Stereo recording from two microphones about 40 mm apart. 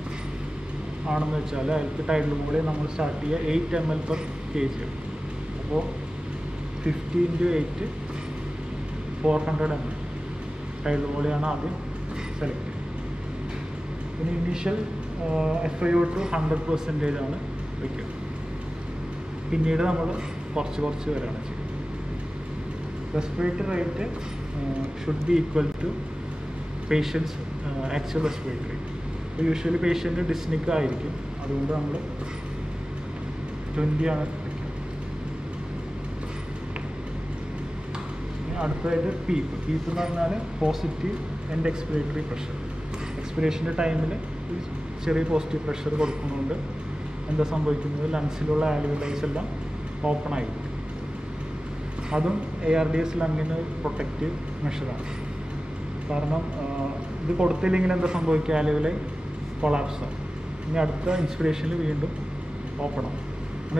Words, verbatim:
ആണെന്ന് വെച്ചാൽ അതിലേക്ക് ടൈഡിൽ മുകളിൽ നമ്മൾ സ്റ്റാർട്ട് ചെയ്യുക eight M L per K G. അപ്പോൾ fifty into eight four hundred M L ടൈഡിൽ മുകളിലാണ് ആദ്യം സെലക്ട് ചെയ്യുന്നത്. പിന്നെ initial F I O two hundred percentage ആണ് വയ്ക്കുക. പിന്നീട് നമ്മൾ കുറച്ച് കുറച്ച് വരെയാണ് ചെയ്യുന്നത്. Respiratory rate should be equal to patients actual respiratory rate. അപ്പോൾ യൂഷ്വലി പേഷ്യൻ്റ് ഡിസ്നിക് ആയിരിക്കും, അതുകൊണ്ട് നമ്മൾ ട്വൻറ്റി ആണ് വയ്ക്കുക. അടുത്തതായിട്ട് പീപ്പ്. പീപ്പ് എന്ന് പറഞ്ഞാൽ പോസിറ്റീവ് ആൻഡ് എക്സ്പിറേറ്ററി പ്രഷർ. എക്സ്പിറേഷൻ്റെ ടൈമിൽ ചെറിയ പോസിറ്റീവ് പ്രഷർ കൊടുക്കുന്നതുകൊണ്ട് എന്താ സംഭവിക്കുന്നത്, ലങ്സിലുള്ള ആൽവിയോലൈസ് എല്ലാം ഓപ്പൺ ആയിരിക്കും. അതും A R D S ലങ്ങിന് protective മെഷറാണ്. കാരണം ഇത് കൊടുത്തില്ലെങ്കിൽ എന്താ സംഭവിക്കുക, ആൽവിയോലൈ കൊളാപ്സ് ആവും. ഇനി അടുത്ത ഇൻസ്പിറേഷനിൽ വീണ്ടും ഓപ്പൺ ആവും.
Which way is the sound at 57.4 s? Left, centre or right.
Right.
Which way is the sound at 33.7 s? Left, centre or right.
Right.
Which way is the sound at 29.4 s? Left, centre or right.
Right.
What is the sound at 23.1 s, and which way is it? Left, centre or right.
Speech, right.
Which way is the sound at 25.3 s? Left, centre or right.
Centre.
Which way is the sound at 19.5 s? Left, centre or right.
Centre.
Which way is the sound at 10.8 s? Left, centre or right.
Right.